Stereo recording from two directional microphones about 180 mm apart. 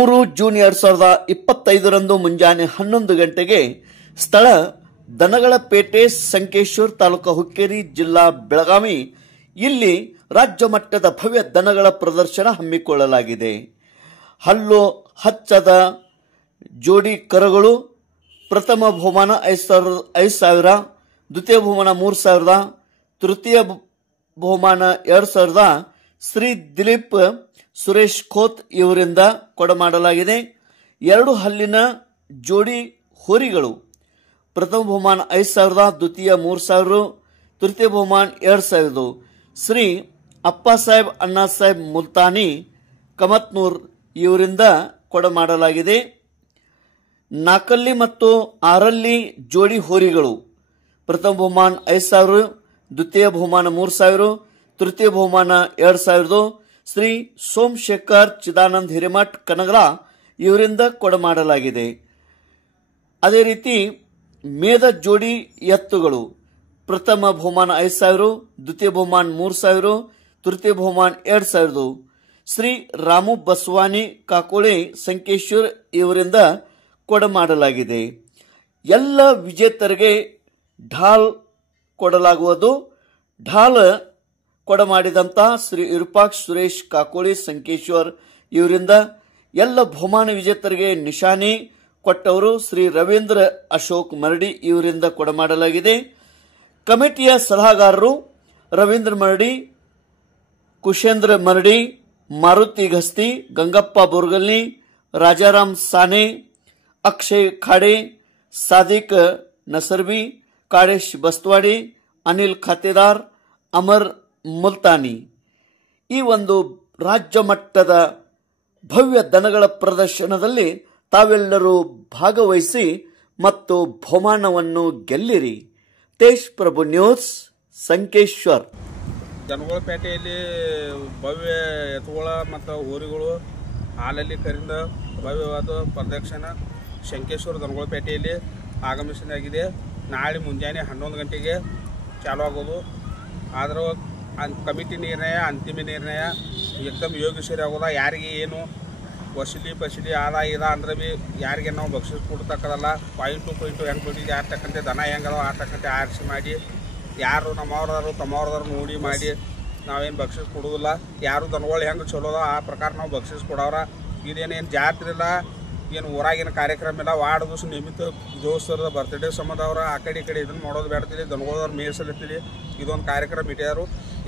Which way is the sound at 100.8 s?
30° right (ahead or behind).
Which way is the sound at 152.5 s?
Centre (ahead or behind).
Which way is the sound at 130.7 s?
Centre (ahead or behind).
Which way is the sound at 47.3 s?
30° right (ahead or behind).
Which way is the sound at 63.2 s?
35° right (ahead or behind).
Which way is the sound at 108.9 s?
30° right (ahead or behind).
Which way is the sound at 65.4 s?
35° right (ahead or behind).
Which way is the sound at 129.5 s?
Centre (ahead or behind).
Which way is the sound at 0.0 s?
40° right (ahead or behind).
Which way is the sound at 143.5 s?
Centre (ahead or behind).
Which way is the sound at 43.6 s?
35° right (ahead or behind).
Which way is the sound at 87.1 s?
30° right (ahead or behind).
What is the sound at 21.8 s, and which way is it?
A man's voice, 35° right (ahead or behind).